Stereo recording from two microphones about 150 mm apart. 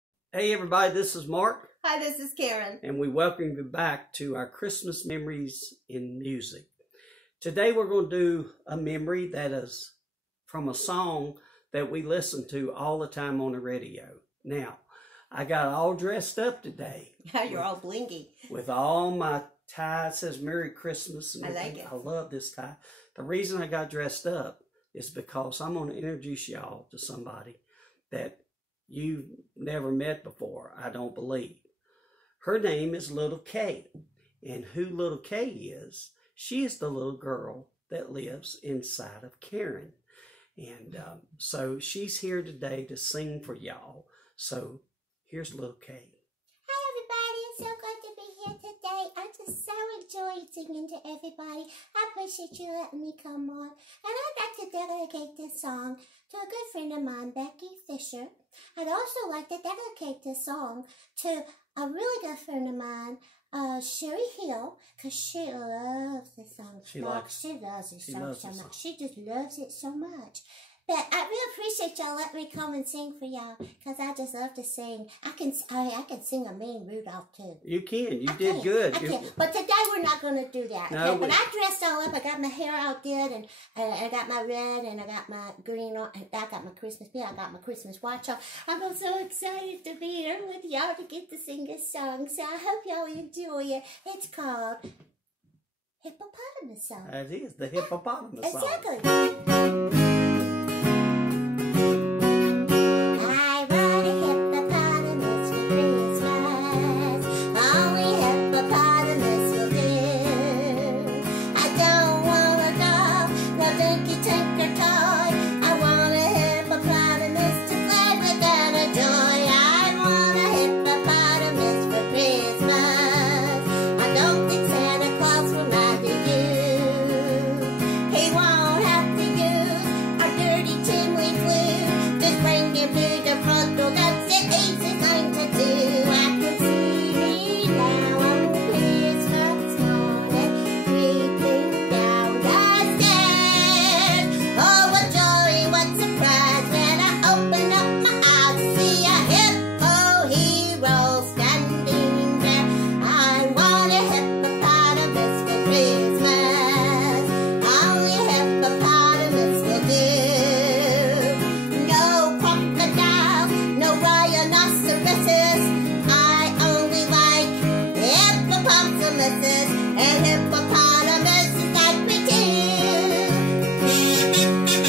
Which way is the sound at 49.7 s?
35° right (ahead or behind).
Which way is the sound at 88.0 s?
35° right (ahead or behind).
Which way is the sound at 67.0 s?
Centre (ahead or behind).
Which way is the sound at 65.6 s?
35° right (ahead or behind).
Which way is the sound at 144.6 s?
35° right (ahead or behind).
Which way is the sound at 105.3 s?
10° right (ahead or behind).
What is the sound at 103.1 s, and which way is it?
Music, 35° right (ahead or behind).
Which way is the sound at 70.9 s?
40° right (ahead or behind).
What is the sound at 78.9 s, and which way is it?
A child's voice, 40° right (ahead or behind).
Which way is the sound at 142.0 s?
35° right (ahead or behind).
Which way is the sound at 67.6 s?
30° right (ahead or behind).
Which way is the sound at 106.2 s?
35° right (ahead or behind).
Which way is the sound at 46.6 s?
35° right (ahead or behind).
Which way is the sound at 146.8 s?
35° right (ahead or behind).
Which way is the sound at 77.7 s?
5° left (ahead or behind).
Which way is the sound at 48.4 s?
35° right (ahead or behind).